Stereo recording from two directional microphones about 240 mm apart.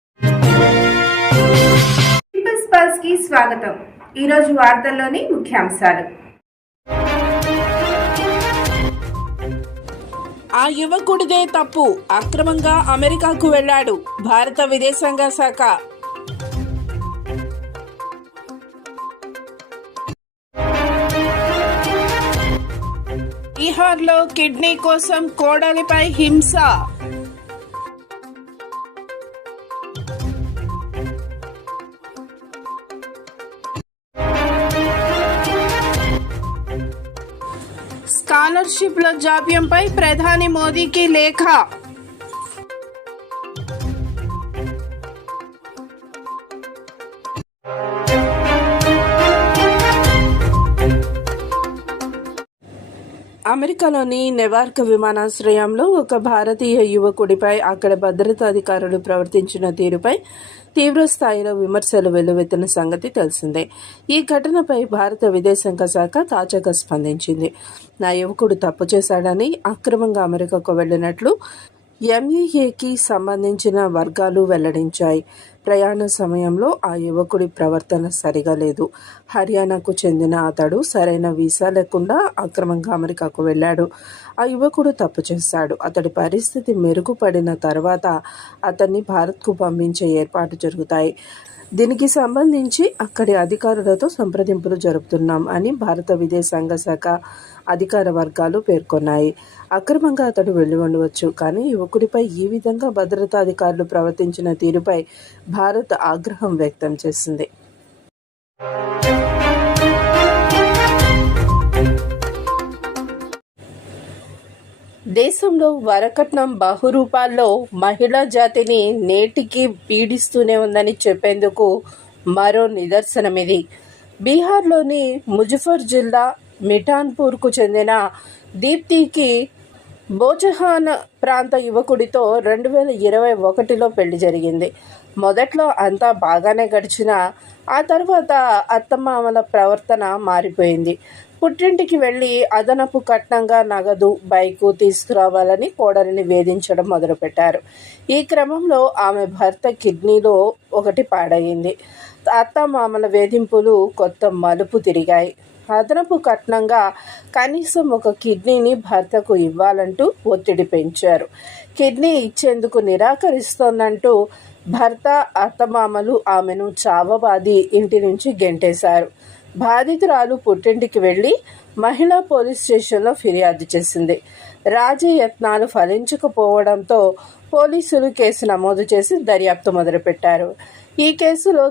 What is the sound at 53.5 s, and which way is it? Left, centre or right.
A woman's voice, left.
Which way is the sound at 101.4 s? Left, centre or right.
Centre.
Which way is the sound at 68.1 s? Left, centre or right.
Centre.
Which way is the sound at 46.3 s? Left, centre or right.
Centre.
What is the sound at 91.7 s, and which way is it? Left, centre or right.
Speech, centre.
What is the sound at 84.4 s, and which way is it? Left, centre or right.
A woman's voice, centre.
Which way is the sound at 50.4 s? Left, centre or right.
Centre.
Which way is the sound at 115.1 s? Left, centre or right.
Centre.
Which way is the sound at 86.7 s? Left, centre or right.
Centre.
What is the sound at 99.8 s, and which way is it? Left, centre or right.
Speech, centre.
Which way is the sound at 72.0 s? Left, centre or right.
Centre.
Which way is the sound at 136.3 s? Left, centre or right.
Centre.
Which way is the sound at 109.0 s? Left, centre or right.
Centre.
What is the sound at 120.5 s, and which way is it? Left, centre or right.
A woman's voice, centre.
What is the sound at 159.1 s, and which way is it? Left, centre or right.
Speech, centre.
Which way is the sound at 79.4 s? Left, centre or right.
Centre.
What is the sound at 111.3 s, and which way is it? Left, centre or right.
Music, centre.